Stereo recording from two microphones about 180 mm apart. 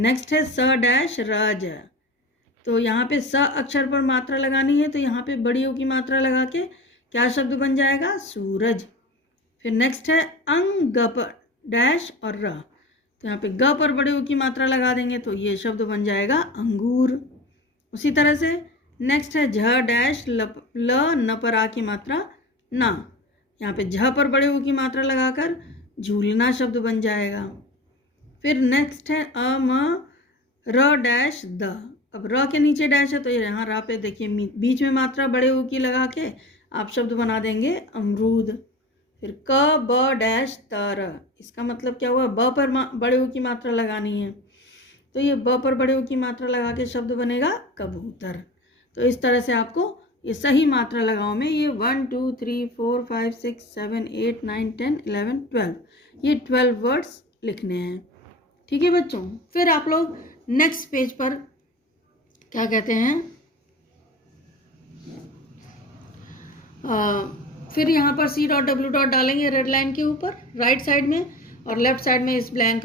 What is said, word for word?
Next है स dash रज, तो यहाँ पे स अक्षर पर मात्रा लगानी है, तो यहाँ पे बड़ी ओ की मात्रा लगा के क्या शब्द बन जाएगा, सूरज। फिर नेक्स्ट है अंग ग पर डैश और र, तो यहाँ पे ग पर बड़े ओ की मात्रा लगा देंगे तो ये शब्द बन जाएगा अंगूर। उसी तरह से नेक्स्ट है झ डैश ल ल न पर आ की मात्रा ना, यहाँ पे झ पर बड़े ओ की मात्रा लगाकर झूलना शब्द बन जाएगा। फिर नेक्स्ट है अ म र डैश द, अब र के नीचे डैश है तो यहाँ रा पे देखिए बीच में मात्रा बड़े ओ की लगा के आप शब्द बना देंगे अमरूद। फिर क ब डैश तर, इसका मतलब क्या हुआ, ब पर बड़े ओ की मात्रा लगानी है, तो ये ब पर बड़े ओ की मात्रा लगा के शब्द बनेगा कबूतर। तो इस तरह से आपको ये सही मात्रा लगाओ में ये one two three four five six seven eight nine ten eleven twelve ये ट्वेल्व वर्ड्स लिखने हैं। ठीक है बच्चों, फिर आप लोग नेक्स्ट पेज पर क्या कहते हैं, आ, फिर यहाँ पर सी डॉट डब्ल्यू डॉट डालेंगे रेड लाइन के ऊपर राइट साइड में, और लेफ्ट साइड में इस ब्लैंक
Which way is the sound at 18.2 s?
90° left.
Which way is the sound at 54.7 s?
70° left (ahead or behind).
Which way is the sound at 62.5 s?
45° left (ahead or behind).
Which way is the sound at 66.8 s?
45° left (ahead or behind).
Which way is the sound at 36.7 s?
90° left.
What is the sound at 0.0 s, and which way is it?
Speech, 80° left.